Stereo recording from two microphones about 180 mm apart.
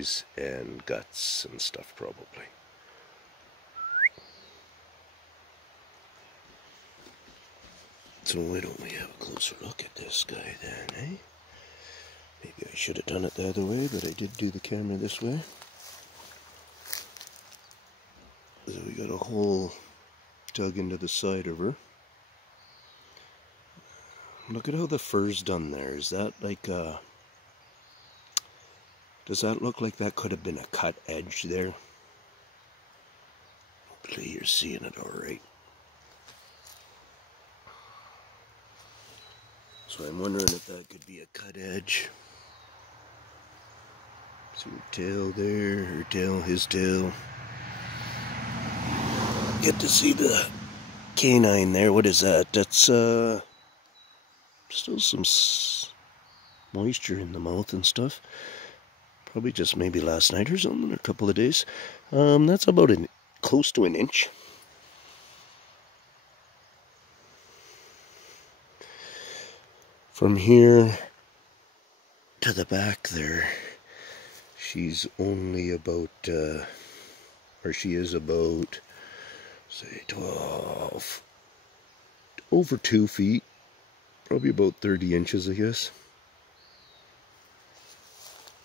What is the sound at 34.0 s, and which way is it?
Speech, 50° left (ahead or behind).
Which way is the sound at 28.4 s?
35° left (ahead or behind).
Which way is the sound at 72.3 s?
50° left (ahead or behind).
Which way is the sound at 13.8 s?
20° left (ahead or behind).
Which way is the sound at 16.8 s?
20° left (ahead or behind).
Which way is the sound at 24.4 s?
40° left (ahead or behind).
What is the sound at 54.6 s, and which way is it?
Speech, 40° left (ahead or behind).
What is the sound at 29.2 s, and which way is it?
Speech, 35° left (ahead or behind).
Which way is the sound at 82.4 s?
60° left (ahead or behind).